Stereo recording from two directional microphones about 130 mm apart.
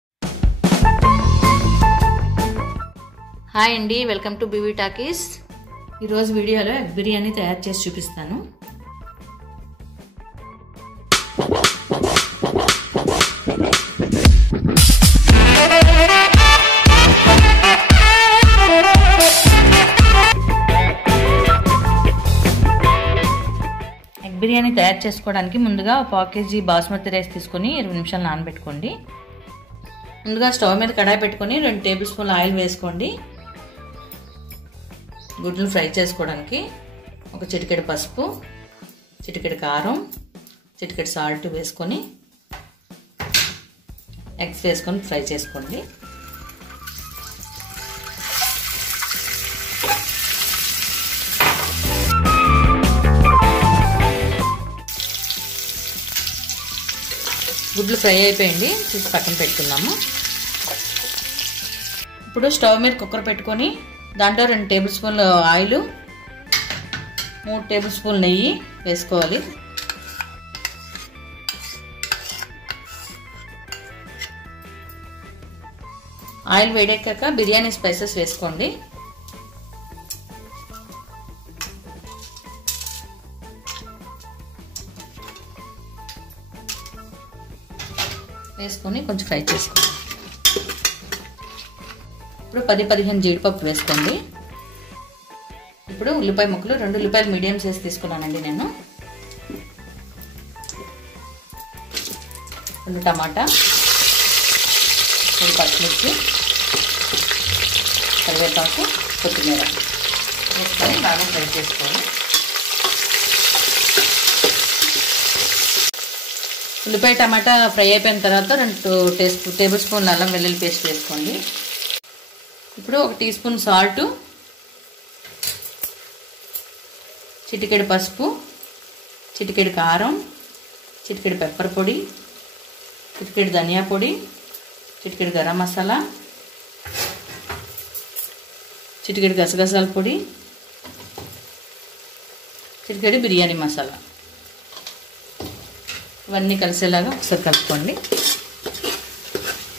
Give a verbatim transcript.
Hi అండి, welcome to BV talkies. ఈరోజు వీడియోలో ఎగ్ బిర్యానీ తయారు చేసి చూపిస్తాను. ఎగ్ బిర్యానీ తయారు చేసుకోవడానికి ముందుగా పావు కేజీ బాస్మతి రైస్ తీసుకొని ఇరవై నిమిషాలు నానబెట్టుకోండి. ముందుగా స్టవ్ మీద కడాయి పెట్టుకొని రెండు టేబుల్ స్పూన్ల ఆయిల్ వేసుకోండి. గుడ్లు ఫ్రై చేసుకోవడానికి ఒక చిటికెడు పసుపు, చిటికెడు కారం, చిటికెడు సాల్ట్ వేసుకొని ఎగ్స్ వేసుకొని ఫ్రై చేసుకోండి. గుడ్లు ఫ్రై అయిపోయింది, తీసి పక్కన పెట్టుకుందాము. ఇప్పుడు స్టవ్ మీద కుక్కర్ పెట్టుకొని దాంట్లో రెండు టేబుల్ స్పూన్లు ఆయిల్, మూడు టేబుల్ స్పూన్లు నెయ్యి వేసుకోవాలి. ఆయిల్ వేడెక్కాక బిర్యానీ స్పైసెస్ వేసుకోండి. వేసుకొని కొంచెం ఫ్రై చేసుకోండి. ఇప్పుడు పది పదిహేను జీడిపప్పు వేసుకోండి. ఇప్పుడు ఉల్లిపాయ ముక్కలు రెండు ఉల్లిపాయలు మీడియం సైజ్ తీసుకున్నానండి నేను. రెండు టమాటా, రెండు పచ్చిమిర్చి, కరివేపాకు, కొత్తిమీర వేసుకొని బాగా ఫ్రై చేసుకోవాలి. ఉల్లిపాయ టమాటా ఫ్రై అయిపోయిన తర్వాత రెండు టేబుల్ స్పూన్ అల్లం వెల్లుల్లి పేస్ట్ వేసుకోండి. ఇప్పుడు ఒక టీ స్పూన్ సాల్ట్, చిటికెడు పసుపు, చిటికెడు కారం, చిటికెడు పెప్పర్ పొడి, చిటికెడు ధనియా పొడి, చిటికెడు గరం మసాలా, చిటికెడు గసగసాల పొడి, చిటికెడు బిర్యానీ మసాలా ఇవన్నీ కలిసేలాగా ఒకసారి కలుపుకోండి.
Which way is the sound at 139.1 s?
40° left (ahead or behind).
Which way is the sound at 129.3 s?
35° left (ahead or behind).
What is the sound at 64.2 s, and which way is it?
A woman's voice, 45° left (ahead or behind).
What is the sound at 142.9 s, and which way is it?
Speech, 30° left (ahead or behind).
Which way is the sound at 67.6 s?
50° left (ahead or behind).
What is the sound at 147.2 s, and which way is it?
Stir, 70° left (ahead or behind).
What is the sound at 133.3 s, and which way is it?
Speech, 35° left (ahead or behind).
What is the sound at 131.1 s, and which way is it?
Speech, 30° left (ahead or behind).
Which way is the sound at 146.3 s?
45° left (ahead or behind).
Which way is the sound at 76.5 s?
35° left (ahead or behind).